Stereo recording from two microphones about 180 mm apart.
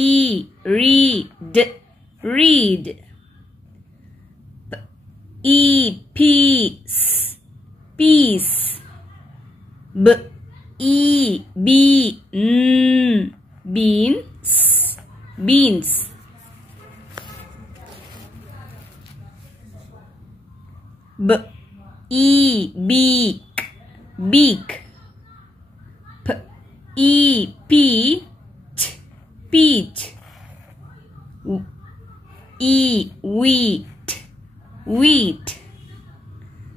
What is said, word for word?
E, read, read. E, peace, peace. B, E, B, N, beans, beans. B, E, B, beak. P, E, P, T, peach. E, wheat, wheat.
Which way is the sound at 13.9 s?
5° left (ahead or behind).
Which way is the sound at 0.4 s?
5° left (ahead or behind).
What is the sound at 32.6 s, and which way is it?
Speech, 5° left (ahead or behind).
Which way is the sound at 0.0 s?
10° left (ahead or behind).